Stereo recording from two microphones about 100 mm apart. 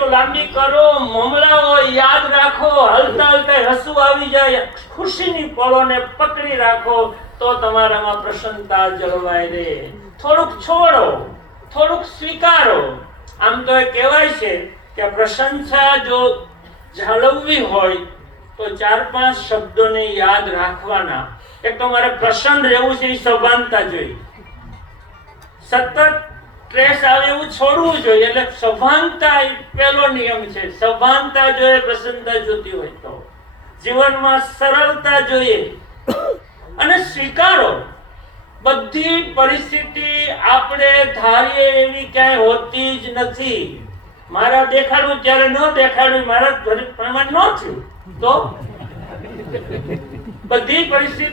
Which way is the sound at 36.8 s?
55° left (ahead or behind).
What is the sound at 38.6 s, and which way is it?
A man's voice, 55° left (ahead or behind).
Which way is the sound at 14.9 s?
50° left (ahead or behind).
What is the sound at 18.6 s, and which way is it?
A man's voice, 50° left (ahead or behind).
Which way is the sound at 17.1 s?
55° left (ahead or behind).